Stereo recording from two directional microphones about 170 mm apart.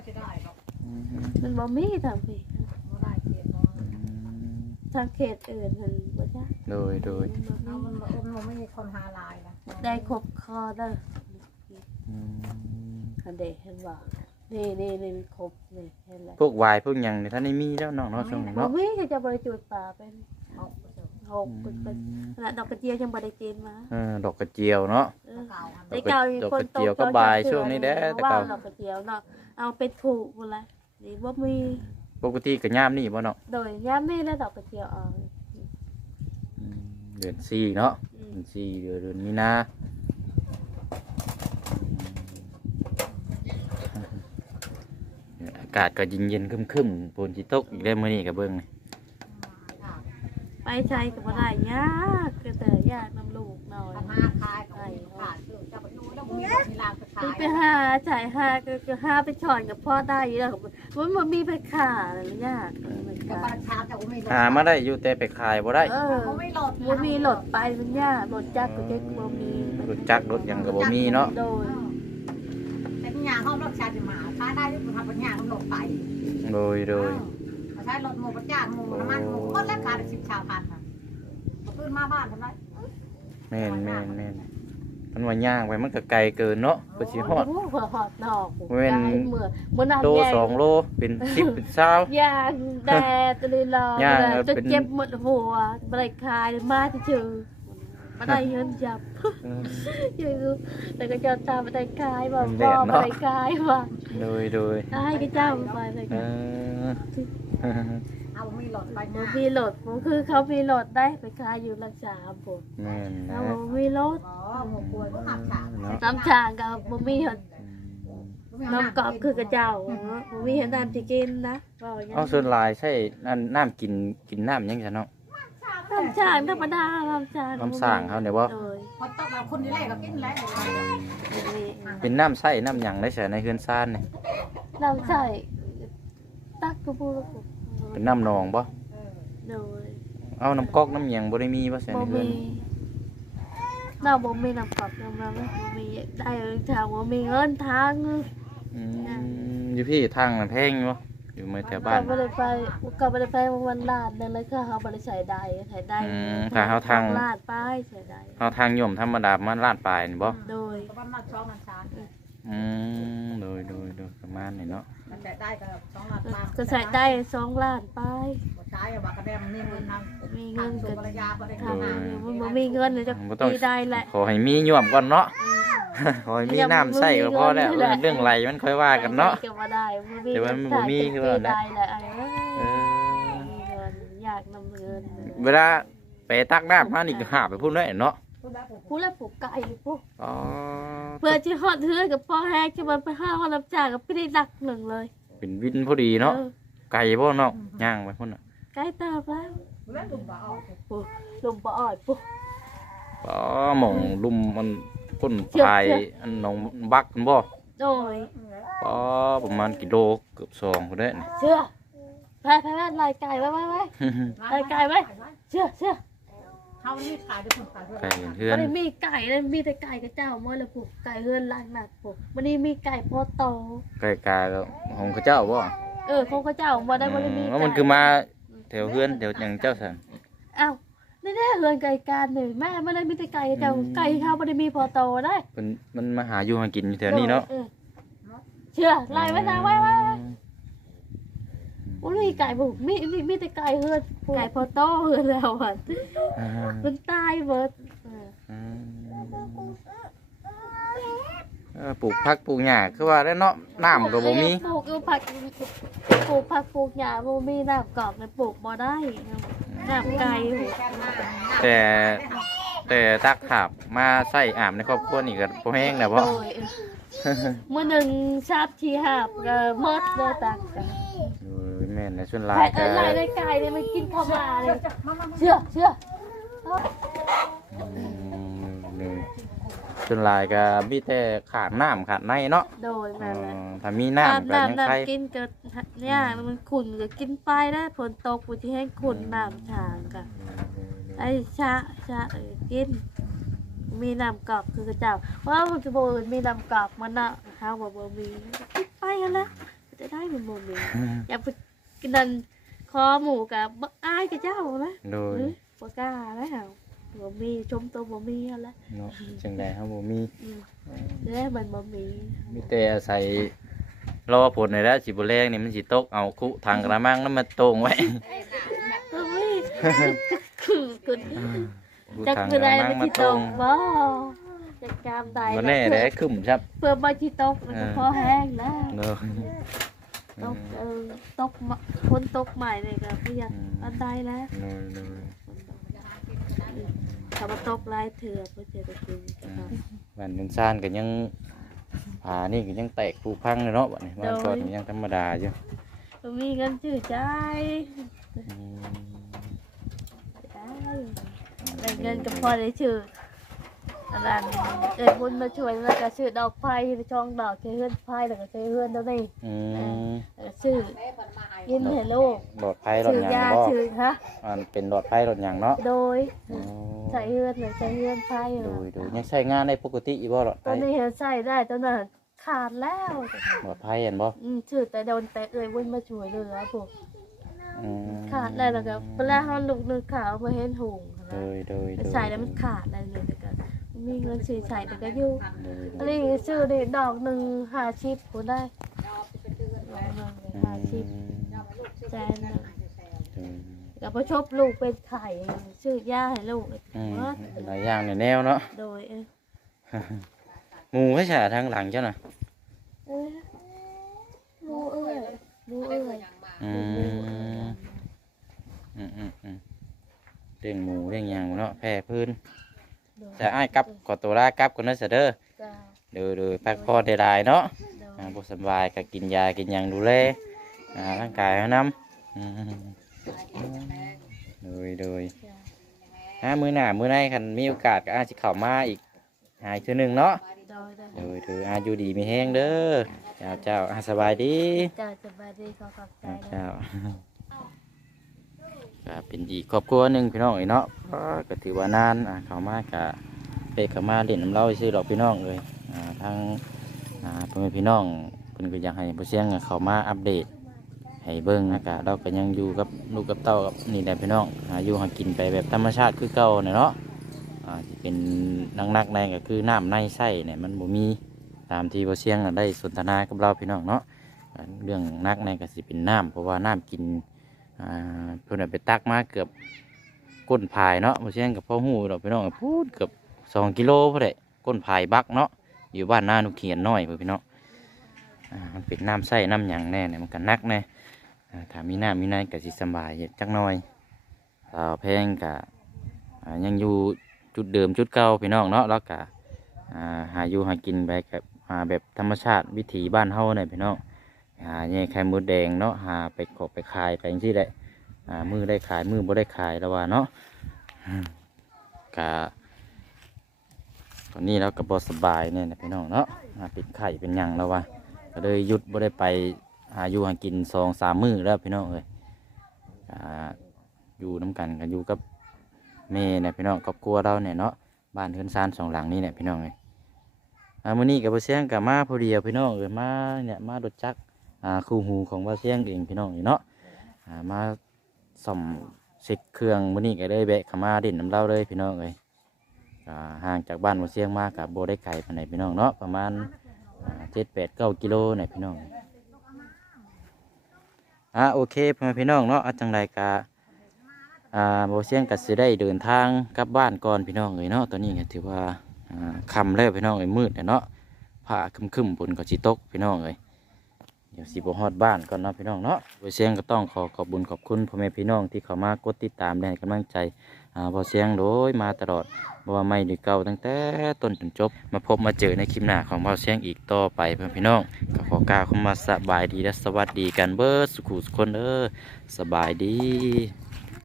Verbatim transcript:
จะได้หรอกมันบ่มีทางพี่บ่ได้เขตบ่ทางเขตอื่นมันบ่จ้ะโดยโดยเอามันบ่มันไม่มีคนหาลายนะได้ครบคอเด้อคันเด็กเห็นบ่นี่นี่นี่ครบนี่เห็นแล้วพวกวายพวกหยังนี่ท่านได้มีแล้วน้องเนาะช่วงนี้เนาะบ่มีจะบ่ได้จุดป่าเป็นหกหกเป็นดอกกระเจียวยังบ่ได้กินมาเออดอกกระเจียวเนาะดอกกระเจียวก็บายช่วงนี้แด้แต่เก่าดอกกระเจียวเนาะเอาเป็นถูกพุ่นละนี่บ่มีปกติก็ยามนี่บ่เนาะโดยยามนี่แล้วดอกกระเจียวออกเดือนสี่เนาะเดือนสี่เดือนมีนาอากาศก็เย็นๆครึ้มๆฝนสิตกอีกแล้วมื้อนี้ก็เบิ่งไปใช้ก็บ่ได้ยากก็แต่ยากน้ำลูกหน่อยหาขายก็ขาดคือจะไปดูแล้วบ่มีเวลาไปขายไปหาจ่ายหาก็หาไปช้อนกับพ่อได้อยู่แล้วมันบ่มีไปขายอะไรยากหามาได้อยู่แต่ไปขายบ่ได้เออบ่มีรถไปมันยากรถจักรก็เจ๊บ่มีรถจักรรถหยังก็บ่มีเนาะโดยแต่ปัญญาเฮารถชาติมาขายได้อยู่ทำปัญญาเฮารถไปโดยโดยใช้รถหมูประจ้างหมูน้ำมันหมูก็ราคาสิบชาวพันค่ะขึ้นมาบ้านทำไรแม่นแม่นแม่นมันว่าย่างไปมันก็ไกลเกินเนาะก็สิฮอดเผื่อฮอดดอกเป็นโลสองโลเป็นสิบเป็นเช้าย่างแดดตะลีรอจะเจ็บหมดหัวบริคายมาที่ชื่อมาได้เงินจับอยู่แต่ก็จะตามมาได้คายบ่บ่มาได้คายว่ะโดยโดยได้ก็เจ้าไปเลยเอามีหลอดไปนะมีหลอดผมคือเขามีหลอดได้ไปขายอยู่รักษาผมเอามีรถน้ำชากับบ่มีเห็นน้ำกรอบคือกระเจ้าบ่มีเห็นน้ำที่กินนะเอาส่วนลายใช่น้ำกินกินน้ำยังไงเนาะน้ำชาธรรมดาน้ำชาน้ำสางเขาเนี่ยว่าพอต้องมาคนนี้แหละก็กินแล้วเป็นน้ำใส่น้ำหยังได้ใช่ในเฮือนซ่านเนี่ยน้ำใส่ตักกระปุกเป็นน้ำนองปะเอาน้ำก๊อกน้ำหยังบริมีปะเสียในเรือนน้ำบ่มีน้ำก๊อกน้ำมันบ่มีได้ทางบ่มีเงินทางอยู่พี่ทางน่ะแพงปะอยู่เมื่อแถวบ้านก็ไปไปก็ไปไปวันลาดนั่นเลยค่ะเขาบริใส่ได้ใส่ได้ถ้าเขาทางลาดป้ายใส่ได้เขาทางย่อมธรรมดามันลาดปลายนี่ปะโดย อืมโดยโดยโดยประมาณนี้เนาะมันใช้ได้ก็สองล้านบาทก็ใช้ได้สองล้านไปใช้อะว่ากระเด็นมีเงินนั่งมีเงินกับภรรยาบ่ได้ทำงานบ่มีเงินเลยจะมีได้แหละขอให้มีย่วมก่อนเนาะขอให้มีน้ำใส่ก็พอแล้วเรื่องไหลมันค่อยว่ากันเนาะแต่ว่ามันบ่มีคือว่าได้เอออยากนำเงินเวลาไปตักน้ำมานี่ก็หาไปพูดได้เนาะพูดแล้วผูกไก่ปุ๊บเพื่อที่หอดเทือกับพ่อแฮกจะมันไปห้าห้องรับจ่ายกับพี่ได้ดักหนึ่งเลยเป็นวินพอดีเนาะไก่พ่อเนาะย่างไปพ่อน่ะไก่ตาบ้างลุมปลาอ่อยปุ๊บลุมปลาอ่อยปุ๊บอ๋อหม่องลุมมันก้นพายอันน้องบักบ่โดยอ๋อประมาณกิโลเกือบสองคนได้เชื่อไปไปไปลายไก่ไว้ไว้ไว้ลายไก่ไว้เชื่อเชื่อเขาไม่มีไก่ด้วยคนไก่เพื่อนมันมีไก่เลยมีแต่ไก่กับเจ้าม้อยละปุ๊บไก่เฮือนล่างหนักปุ๊บวันนี้มีไก่พอโตไก่กาของข้าเจ้าบ่เออของข้าเจ้ามาได้วันนี้แล้วมันคือมาแถวเฮือนแถวอย่างเจ้าสันอ้าวนี่แน่เฮือนไก่การหนึ่งแม่ไม่ได้มีแต่ไก่กับเจ้าไก่เขาไม่ได้มีพอโตได้มันมันมาหาอยู่หากินอยู่แถวนี้เนาะเชื่อไล่ไว้นะไว้ไว้โอ้ยไก่บุกมีมีมีแต่ไก่เฮือนไก่พอโตเฮือนแล้วอ่ะมันตายหมดปลูกผักปลูกหญ้าคือว่าได้เนาะน้ำก็บ่มีปลูกผักปลูกผักปลูกหญ้าบ่มีน้ำกอกเลยปลูกบ่ได้น้ำไก่แต่แต่ตักขาบมาใส่อาบในครอบครัวนี่ก็บ่แห้งนะบ่เมื่อหนึ่งชาบชีหาบก็มดเลยตักกันแม่นในส่วนลายก็ลายในไก่เลยมันกินข้าวมาเลยเชื่อเชื่อส่วนลายก็มีแต่ขาดน้ำขาดในเนาะโดยมันถ้ามีน้ำก็ยังใครกินก็เนี่ยมันขุ่นก็กินไปได้ฝนตกอยู่ที่ให้ขุ่นน้ำฉางกันไอ้ชะชะกินมีน้ำกอกคือกระเจ้าว่ามันจะบอกมีน้ำกอกมันน่ะข้าวบอกว่ามีกินไปกันแล้วจะได้มันบ่มีอย่าไป กินนั่นคอหมูกับบักอ้ายกับเจ้านะโดยบ่กล้าแล้วบ่มีชมตัวบ่มีแล้วเนาะจังได๋เฮาบ่มีแล้วมันบ่มีมีแต่อาศัยรอผลนี่แหละสิบ่แรงนี่มันสิตกเอาคุทางกระมังนั้นมาตรงไว้บ่มีคือคุณจักคือได้มันสิตกบ่จักกามได้บ่แน่เด้คึมครับเพื่อบ่สิตกมันก็พอแห้งแล้วเนาะตกเออตกคนตกใหม่เลยก็บ่อยากอันใดแล้วถ้ามาตกลายเถื่อเพื่อจะได้กินกันมันเป็นซ่านก็ยังผานี่ก็ยังแตกผูพังเลยเนาะบัดนี้มันก่อนยังธรรมดาอยู่มีเงินจื้อใจได้เงินก็พอได้ชื่ออันนั้นเอ้ยบุญมาช่วยแล้วก็ชื่อดอกไผ่ช่องดอกใช้เฮือนไผ่แล้วก็ใช้เฮือนเท่านี้ชื่อยินให้ลูกดอกไผ่ดอกหยางบ่ชื่อฮะมันเป็นดอกไผ่ดอกหยางเนาะโดยใช้เฮือนเลยใช้เฮือนไผ่โดยโดยยังใช้งานได้ปกติอีบ่ดอกไผ่ตอนนี้ใช้ได้ตอนนั้นขาดแล้วดอกไผ่เห็นบ่อืมชื่อแต่โดนแต่เอ้ยบุญมาช่วยเหลือพวกขาดแล้วแล้วก็เวลาเฮาลูกนึกขาวมาเห็นหุงโดยโดยใส่แล้วมันขาดอะไรเลยก็มีเงินซื้อใส่แต่ก็อยู่อะไรซื้อได้ดอกหนึ่งห้าชิปก็ได้ห้าชิปแจนแล้วพอชอบลูกเป็นไข่ซื้อยาให้ลูกหลายอย่างในแนวเนาะโดยหมูให้ฉาทางหลังเจ้าหน่อยหมูเอ้ยหมูเอ้ยอืมอืมอืมอืมเลี้ยงหมูเลี้ยงยางเนาะแพร่พื้นจะอ้ายกับกอตัวลากับคนนั้นเสด็จเดี๋ยวเดี๋ยวพักผ่อนได้ๆเนาะบุสบายก็กินยากินยางดูแลร่างกายน้ำโดยโดยนะมื้อหน้ามื้อไหนคันมีโอกาสก็อาจจะเข้ามาอีกหายทีหนึ่งเนาะโดยถืออายุดีมีแห้งเด้อเจ้าเจ้าสบายดีเจ้าสบายดีขอขอบใจเจ้าก็เป็นอีกครอบครัวหนึ่งพี่น้องเนาะก็ถือว่านานเข้ามาก็ไปเข้ามาเล่นน้ำเล่าซื้อดอกพี่น้องเลยทั้งพ่อแม่พี่น้องเพิ่นก็อยากให้ผู้เชี่ยงเข้ามาอัปเดตให้เบิ่งนะก็เราก็ยังอยู่กับลูกกับเต้ากับนี่แหละพี่น้องหาอยู่หากินไปแบบธรรมชาติคือเก่าเนี่ยเนาะที่เป็นนักๆในก็คือน้ำในไส้เนี่ยมันบ่มีตามที่ผู้เชี่ยงได้สนทนากับเราพี่น้องเนาะเรื่องนักในก็สิเป็นน้ำเพราะว่าน้ำกินเพื่อนไปตักมาเกือบก้นพายเนาะมาเชี่ยงกับพ่อหูเราไปน้องพูดเกือบสองกิโลพอดีก้นพายบักเนาะอยู่บ้านหน้านุเขียนน้อยเพื่อนพี่น้องมันเป็นน้ำไส้น้ำหยังแน่เนี่ยมันกันนักแน่ถ้ามีน้ำมีน้ำกับสิสบายจักหน่อยสาวแพงกับยังอยู่จุดเดิมจุดเก่าพี่น้องเนาะแล้วกับหาอยู่หากินไปกับหาแบบธรรมชาติวิถีบ้านเฮาเนี่ยพี่น้องหาเนี่ยไข่มดแดงเนาะหาไปกบไปขายไปอย่างที่ได้มือได้ขายมือบ่ได้ขายแล้วว่าเนาะกะตอนนี้เราก็บ่สบายเนี่ยนะพี่น้องเนาะเป็นไข่เป็นหยังแล้วว่าก็เลยหยุดบ่ได้ไปหาอยู่หากินสองสามมื้อแล้วพี่น้องเอ้ยอยู่น้ำกันกันอยู่กับแม่เนี่ยพี่น้องครอบครัวเราเนี่ยเนาะบ้านเฮือนซานสองหลังนี่เนี่ยพี่น้องเลยมื้อนี้กับบ่เสียงกับมาพอดีพี่น้องเอ้ยมาเนี่ยมารถจักรคู่หูของบ่เสียงเองพี่น้องเนาะมาส่อมเสร็จเครื่องมื้อนี้ก็ได้แบะเข้ามาดินน้ำเล่าเลยพี่น้องเลยห่างจากบ้านบ่เสียงมากับโบได้ไก่ปานใดพี่น้องเนาะประมาณเจ็ดแปดเก้ากิโลเนี่ยพี่น้องอ่ะโอเคพี่น้องเนาะจังใดกะบ่เสียงก็สิได้เดินทางกลับบ้านก่อนพี่น้องเลยเนาะตอนนี้ก็ถือว่าค่ำแล้วพี่น้องเลยมืดเนาะผ้าคึมๆฝนก็สิตกพี่น้องเลยเดี๋ยวสิบฮอดบ้านก่อนเนาะพี่น้องเนาะบ่เสียงก็ต้องขอขอบบุญขอบคุณพ่อแม่พี่น้องที่เข้ามากดติดตามและให้กำลังใจบ่เสียงโดยมาตลอดบ่ว่าไม่หรือเก่าตั้งแต่ต้นจนจบมาพบมาเจอในคลิปหน้าของบ่เสียงอีกต่อไปเพื่อนพี่น้องก็ขอกล่าวคำว่าสบายดีและสวัสดีกันเบิดสุขุสุขคนเด้อสบายดี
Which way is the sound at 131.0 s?
75° right (ahead or behind).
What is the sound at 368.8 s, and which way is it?
Speech, 20° right (ahead or behind).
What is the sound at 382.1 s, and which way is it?
A woman's voice, 5° left (ahead or behind).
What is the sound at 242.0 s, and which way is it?
Speech, 10° left (ahead or behind).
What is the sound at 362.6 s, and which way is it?
Speech, 15° right (ahead or behind).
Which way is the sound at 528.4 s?
20° right (ahead or behind).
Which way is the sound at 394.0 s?
10° left (ahead or behind).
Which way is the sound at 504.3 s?
5° right (ahead or behind).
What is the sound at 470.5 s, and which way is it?
Speech, 10° right (ahead or behind).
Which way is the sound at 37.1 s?
20° right (ahead or behind).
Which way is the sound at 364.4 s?
15° right (ahead or behind).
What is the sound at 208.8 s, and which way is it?
Speech, 10° left (ahead or behind).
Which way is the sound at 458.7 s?
30° right (ahead or behind).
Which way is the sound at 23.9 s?
15° right (ahead or behind).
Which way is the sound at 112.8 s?
20° right (ahead or behind).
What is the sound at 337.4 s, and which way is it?
A woman's voice, 5° left (ahead or behind).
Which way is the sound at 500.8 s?
5° right (ahead or behind).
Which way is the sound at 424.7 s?
5° left (ahead or behind).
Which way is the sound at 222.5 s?
35° left (ahead or behind).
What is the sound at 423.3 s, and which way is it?
Livestock, 70° left (ahead or behind).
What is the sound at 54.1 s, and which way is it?
Speech, 20° left (ahead or behind).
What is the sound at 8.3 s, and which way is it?
Speech, 15° left (ahead or behind).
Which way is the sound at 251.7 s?
15° left (ahead or behind).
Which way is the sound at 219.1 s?
55° left (ahead or behind).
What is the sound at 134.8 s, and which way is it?
Speech, 15° right (ahead or behind).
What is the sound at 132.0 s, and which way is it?
Speech, 20° right (ahead or behind).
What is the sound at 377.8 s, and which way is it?
Speech, 20° right (ahead or behind).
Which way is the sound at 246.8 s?
15° left (ahead or behind).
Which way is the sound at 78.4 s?
15° left (ahead or behind).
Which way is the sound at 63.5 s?
10° left (ahead or behind).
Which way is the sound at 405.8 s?
60° left (ahead or behind).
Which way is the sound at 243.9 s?
20° left (ahead or behind).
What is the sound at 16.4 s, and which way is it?
Speech, 15° right (ahead or behind).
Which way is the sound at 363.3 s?
15° left (ahead or behind).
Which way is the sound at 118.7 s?
15° right (ahead or behind).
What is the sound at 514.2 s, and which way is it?
A man's voice, 10° right (ahead or behind).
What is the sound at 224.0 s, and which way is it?
Speech, 15° left (ahead or behind).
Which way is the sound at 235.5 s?
25° left (ahead or behind).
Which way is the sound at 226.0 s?
Centre (ahead or behind).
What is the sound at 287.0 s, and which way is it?
Speech, centre (ahead or behind).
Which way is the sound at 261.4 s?
10° left (ahead or behind).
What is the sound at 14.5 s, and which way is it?
Speech, 5° left (ahead or behind).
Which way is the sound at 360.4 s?
25° left (ahead or behind).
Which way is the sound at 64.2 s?
10° right (ahead or behind).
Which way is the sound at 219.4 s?
65° left (ahead or behind).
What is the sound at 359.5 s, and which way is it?
Speech, 25° right (ahead or behind).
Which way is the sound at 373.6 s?
20° right (ahead or behind).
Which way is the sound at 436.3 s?
Centre (ahead or behind).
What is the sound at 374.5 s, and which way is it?
A woman's voice, 10° left (ahead or behind).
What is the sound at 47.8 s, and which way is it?
Speech, 5° left (ahead or behind).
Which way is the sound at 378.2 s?
5° left (ahead or behind).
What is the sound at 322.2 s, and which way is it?
Speech, 10° left (ahead or behind).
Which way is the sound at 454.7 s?
30° right (ahead or behind).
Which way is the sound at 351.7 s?
20° left (ahead or behind).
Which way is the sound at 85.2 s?
20° right (ahead or behind).